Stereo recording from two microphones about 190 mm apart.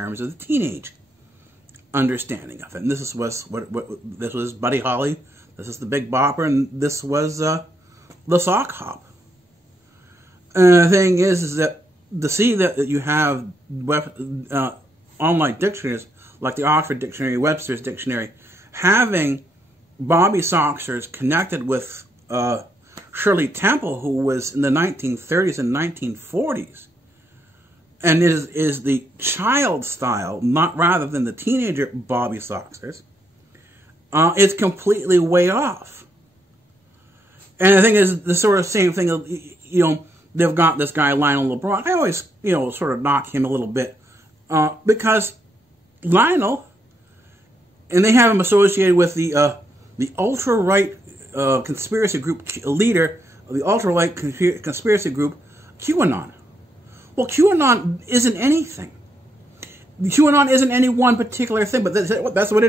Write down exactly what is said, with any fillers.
terms of the teenage understanding of it. And this was what, what this was Buddy Holly, this is the Big Bopper, and this was uh, the Sock Hop. And the thing is, is that to see that you have web, uh, online dictionaries like the Oxford Dictionary, Webster's Dictionary, having Bobby Soxers connected with uh, Shirley Temple, who was in the nineteen thirties and nineteen forties, and is is the child style, not rather than the teenager Bobby Soxers, uh, it's completely way off. And the thing is, the sort of same thing, you know, they've got this guy Lionel LeBron. I always, you know, sort of knock him a little bit uh, because Lionel, and they have him associated with the uh, the ultra right uh, conspiracy group leader of the ultra right conspiracy group QAnon. Well, QAnon isn't anything. QAnon isn't any one particular thing, but that's, that's what it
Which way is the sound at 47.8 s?
15° right (ahead or behind).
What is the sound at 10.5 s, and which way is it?
Speech, 15° right (ahead or behind).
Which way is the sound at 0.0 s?
10° right (ahead or behind).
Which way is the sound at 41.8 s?
15° right (ahead or behind).